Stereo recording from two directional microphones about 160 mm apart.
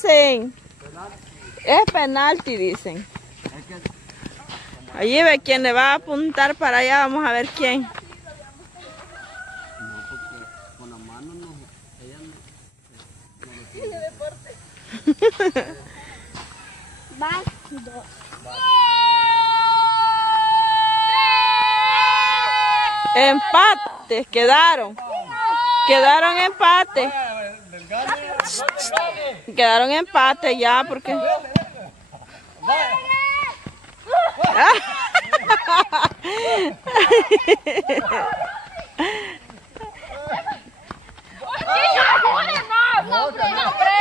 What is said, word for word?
dicen? Es penalti, dicen. Allí ve quién le va a apuntar para allá, vamos a ver quién. No, porque con la mano no, ella no, no deporte. Más dos. Empates, quedaron. Quedaron empate. Quedaron empate ya porque...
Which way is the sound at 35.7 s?
Centre (ahead or behind).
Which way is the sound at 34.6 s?
Centre (ahead or behind).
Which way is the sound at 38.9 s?
5° right (ahead or behind).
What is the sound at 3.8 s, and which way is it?
Clip-clop, 60° left (ahead or behind).